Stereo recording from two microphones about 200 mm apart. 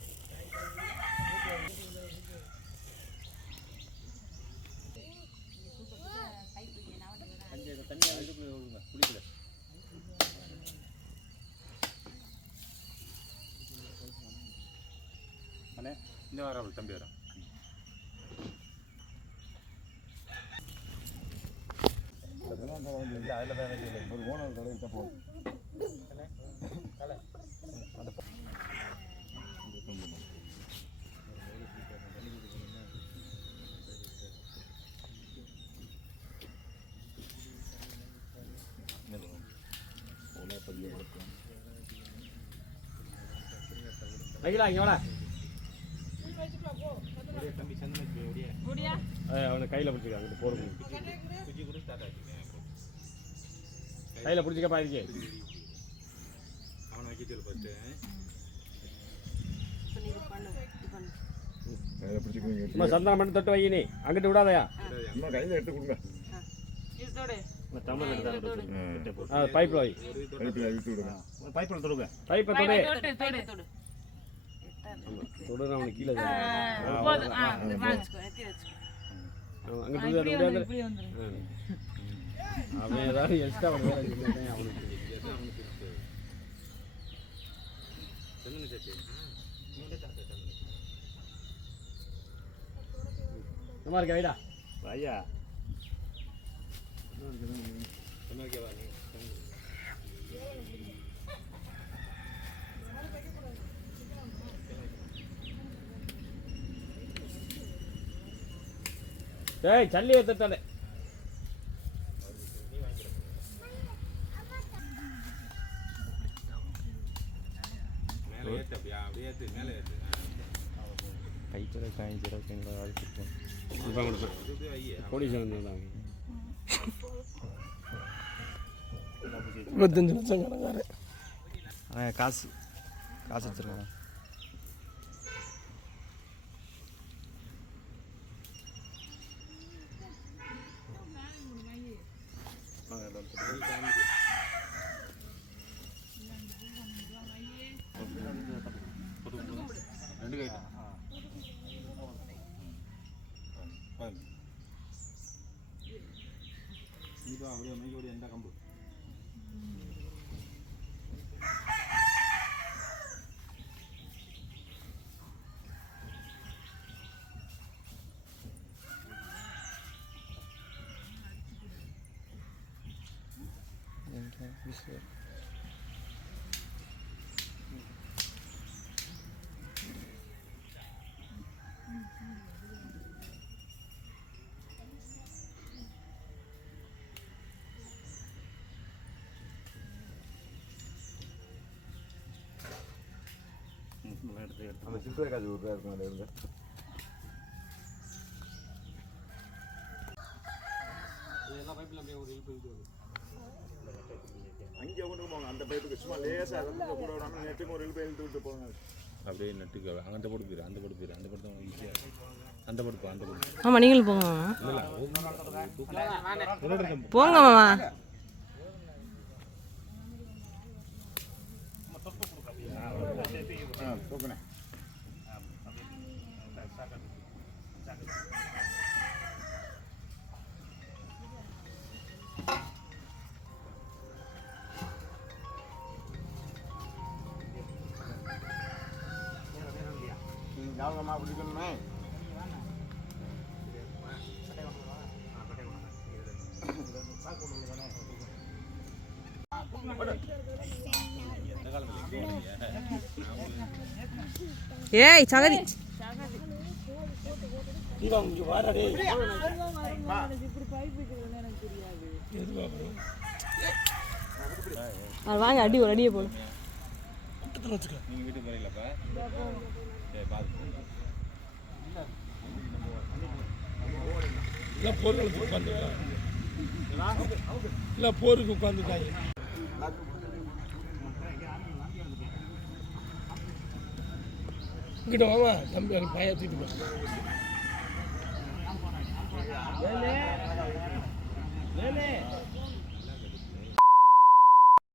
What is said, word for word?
இந்த வாரம் தம்பி வரும் ஒரு ஓனர் கடை போதும் அவனை கையில் பிடிச்சிக்காங்க போடுங்க கையில் பிடிச்சிக்க பாருங்க அவனை வைக்க ஃபஸ்ட்டு கையில் பிடிச்சிக்க சந்தானம் மட்டும் தொட்டு வை நீ அங்கிட்டு விடாதயா இன்னும் கையில் எடுத்து கொடுங்க தமிழ் எடுத்து பைப்பில் வை பைப்பில் இழுத்து விடுங்க பைப்பில் தொடுங்க பைப்பை தொடு தொடர அவனுக்கு கீழே அவன் ஏதாவது எக்ஸ்ட்ரா அவனுக்கு நல்லா இருக்க வைடா ஐயா ஏய் சல்லி ஏத்துட்டானே மேலே ஏத்து அப்படியே அப்படியே ஏத்து மேலே ஏத்து கைச்சர காய்ச்சர கேங்க ஆடிட்டு இப்போ கொடுத்து போலீஸ் வந்தாங்க இருபத்தஞ்சு லட்சம் கணக்காரே ஆ காசு காசு வச்சிருக்காங்க ரெண்டு கை இது அப்படியே மைக்கோடி எந்த கம்பு Bisa. அந்த சில்வர் காஜு ஊர்ல இருக்கும் அதுல இருந்து எல்லா பைப்ல அப்படியே ஒரு ஹெல்ப் இது அங்கே கொண்டு போங்க அந்த பைப்புக்கு சும்மா லேசாக ரொம்ப கூட விடாமல் நெட்டுக்கு ஒரு ஹெல்ப் எழுத்து விட்டு போங்க அப்படியே நெட்டுக்கு அந்த போட்டு போயிரு அந்த போட்டு போயிரு அந்த போட்டு தான் ஈஸியாக அந்த போட்டு போ அந்த போட்டு ஆமாம் நீங்களும் போங்க போங்க மாமா ஆ போகணே ஞாபகமாக பிடிக்கணுமே ஏய் சகதி இவன் இங்க வாடா இப்படி பைப் வைக்கிறதுன்னு எனக்கு தெரியாது எதுவா ப்ரோ வாங்க அடி ஒரு அடியே போடு பக்கத்துல வச்சுக்க நீங்க வீட்டுக்கு போறீங்களாப்பா டேய் பாத்து இல்ல இல்ல போருக்கு உட்கார்ந்துடா இல்ல போருக்கு உட்கார்ந்துட்டாங்க இங்கிட்ட வாமா தம்பி எனக்கு பைய தூக்கிட்டு போ லே லே லே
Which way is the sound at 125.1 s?
60° left (ahead or behind).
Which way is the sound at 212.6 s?
55° right (ahead or behind).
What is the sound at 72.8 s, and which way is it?
A woman's voice, 5° right (ahead or behind).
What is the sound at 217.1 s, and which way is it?
Speech, 5° right (ahead or behind).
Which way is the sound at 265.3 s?
15° left (ahead or behind).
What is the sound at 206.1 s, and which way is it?
Speech, 10° left (ahead or behind).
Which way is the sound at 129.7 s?
15° left (ahead or behind).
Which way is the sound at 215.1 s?
30° left (ahead or behind).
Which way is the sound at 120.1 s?
30° left (ahead or behind).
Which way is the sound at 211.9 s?
30° left (ahead or behind).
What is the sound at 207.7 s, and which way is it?
Speech, 10° left (ahead or behind).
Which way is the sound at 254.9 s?
10° left (ahead or behind).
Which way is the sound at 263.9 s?
25° left (ahead or behind).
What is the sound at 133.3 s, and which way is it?
Speech, 20° left (ahead or behind).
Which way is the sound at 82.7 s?
55° left (ahead or behind).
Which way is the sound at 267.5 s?
30° left (ahead or behind).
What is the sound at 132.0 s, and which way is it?
Speech, 30° left (ahead or behind).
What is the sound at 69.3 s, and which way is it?
Speech, 50° left (ahead or behind).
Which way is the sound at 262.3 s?
40° left (ahead or behind).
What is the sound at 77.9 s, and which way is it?
A woman's voice, centre (ahead or behind).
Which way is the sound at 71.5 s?
40° left (ahead or behind).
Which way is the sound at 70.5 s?
55° right (ahead or behind).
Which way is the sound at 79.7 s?
55° left (ahead or behind).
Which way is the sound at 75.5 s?
50° left (ahead or behind).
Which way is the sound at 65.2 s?
55° right (ahead or behind).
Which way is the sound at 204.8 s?
5° left (ahead or behind).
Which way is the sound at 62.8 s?
55° left (ahead or behind).